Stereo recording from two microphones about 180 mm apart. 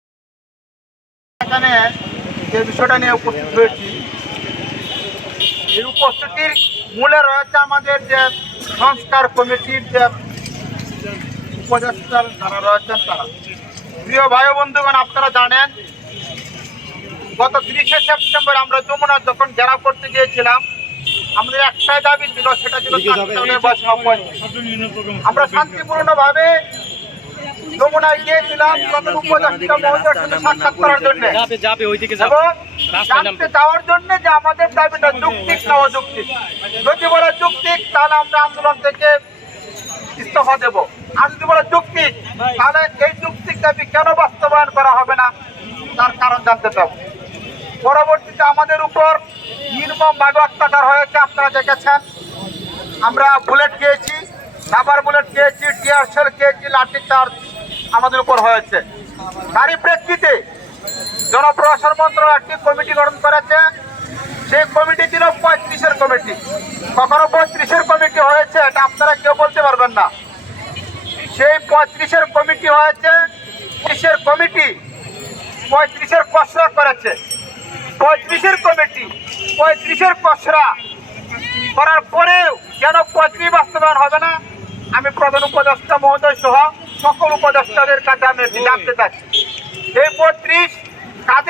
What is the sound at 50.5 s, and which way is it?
Speech, 5° right (ahead or behind).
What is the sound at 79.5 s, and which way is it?
A man's voice, 10° right (ahead or behind).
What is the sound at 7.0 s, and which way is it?
Speech, 5° left (ahead or behind).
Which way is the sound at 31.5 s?
5° right (ahead or behind).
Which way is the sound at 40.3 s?
5° right (ahead or behind).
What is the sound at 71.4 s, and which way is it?
A man's voice, 5° left (ahead or behind).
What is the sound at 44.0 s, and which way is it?
A man's voice, 5° right (ahead or behind).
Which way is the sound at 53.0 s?
Centre (ahead or behind).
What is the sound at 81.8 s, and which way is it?
A man's voice, 5° right (ahead or behind).